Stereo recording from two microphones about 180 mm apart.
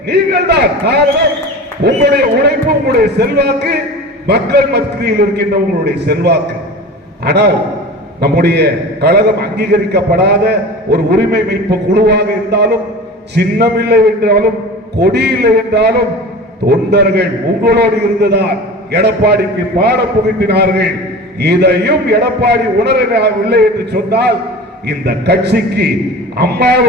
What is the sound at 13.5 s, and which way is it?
A man's voice, 65° right (ahead or behind).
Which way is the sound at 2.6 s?
65° right (ahead or behind).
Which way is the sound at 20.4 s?
60° right (ahead or behind).